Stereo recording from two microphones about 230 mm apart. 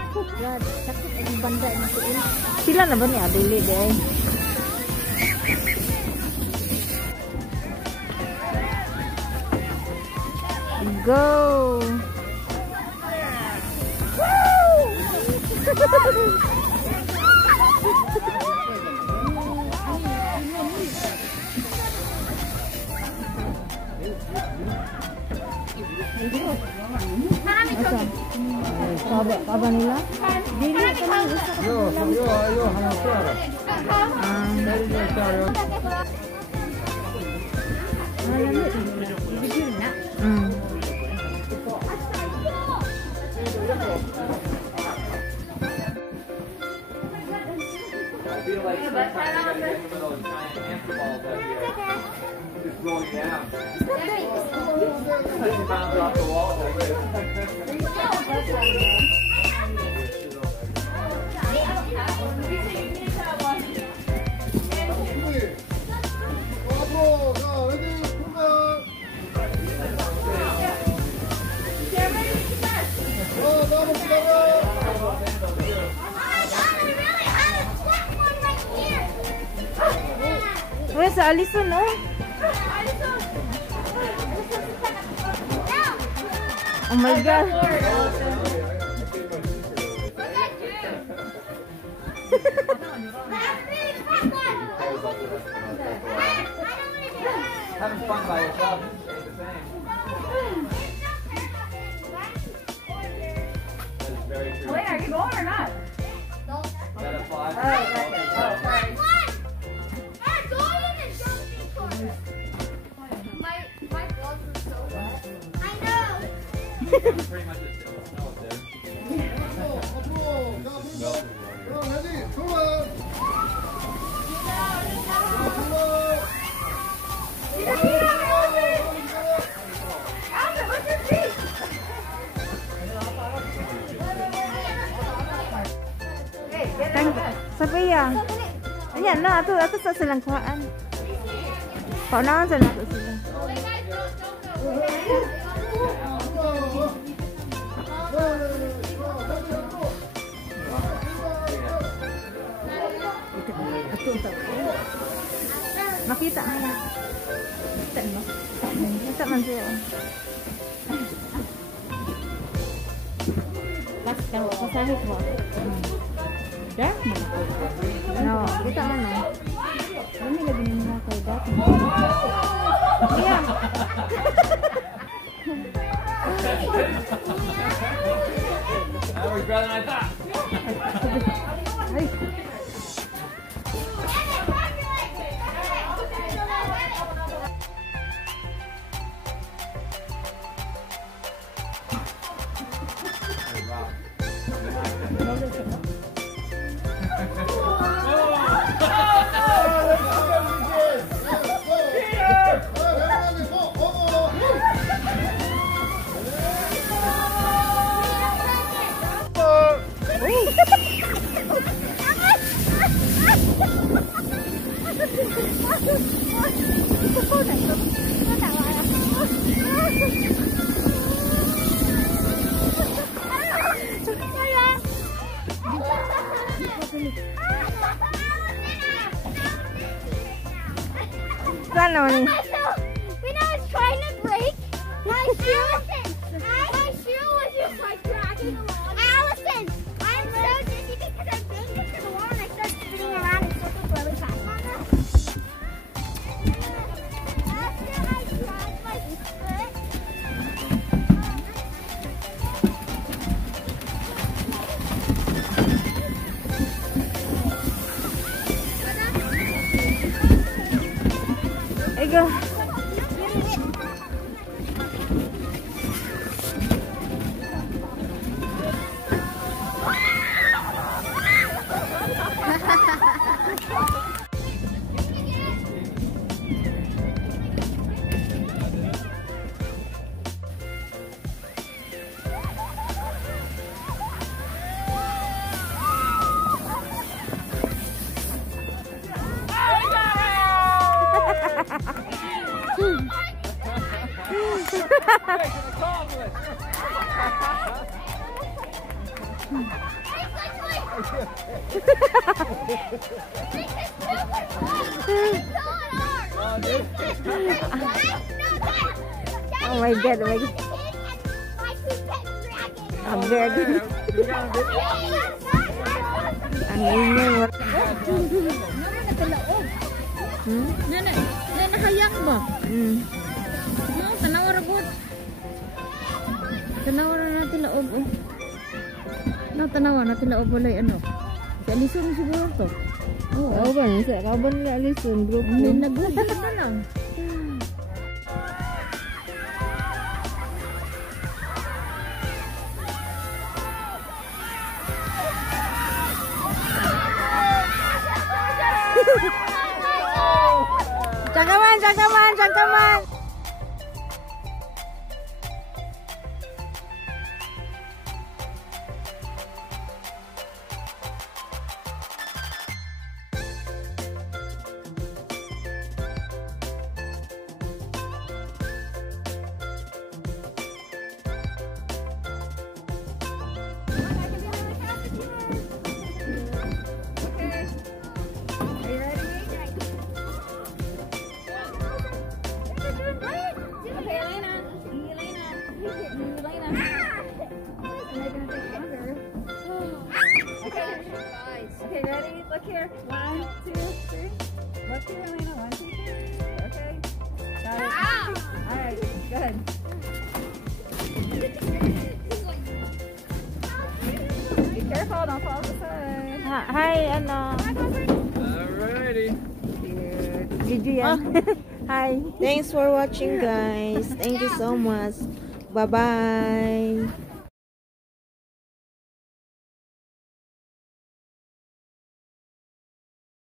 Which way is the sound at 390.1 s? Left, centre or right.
Centre.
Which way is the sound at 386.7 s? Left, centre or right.
Centre.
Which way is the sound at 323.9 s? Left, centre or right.
Right.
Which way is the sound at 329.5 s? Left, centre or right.
Right.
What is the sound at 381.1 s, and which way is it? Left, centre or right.
Music, centre.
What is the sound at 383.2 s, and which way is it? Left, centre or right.
Music, centre.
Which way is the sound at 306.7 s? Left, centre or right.
Right.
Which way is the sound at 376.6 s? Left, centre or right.
Centre.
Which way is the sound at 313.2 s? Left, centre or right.
Centre.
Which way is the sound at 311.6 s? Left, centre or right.
Centre.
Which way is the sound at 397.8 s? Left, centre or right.
Centre.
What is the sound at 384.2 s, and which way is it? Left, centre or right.
Children playing, centre.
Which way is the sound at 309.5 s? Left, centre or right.
Centre.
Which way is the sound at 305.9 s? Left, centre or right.
Centre.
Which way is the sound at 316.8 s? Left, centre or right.
Centre.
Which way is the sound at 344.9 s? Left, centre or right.
Centre.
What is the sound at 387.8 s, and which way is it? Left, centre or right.
Music, centre.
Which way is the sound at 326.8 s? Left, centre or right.
Right.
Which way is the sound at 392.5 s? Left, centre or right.
Left.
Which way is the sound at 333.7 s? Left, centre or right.
Right.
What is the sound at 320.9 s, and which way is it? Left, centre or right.
Speech, right.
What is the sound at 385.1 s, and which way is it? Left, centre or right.
Music, centre.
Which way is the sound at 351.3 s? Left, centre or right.
Centre.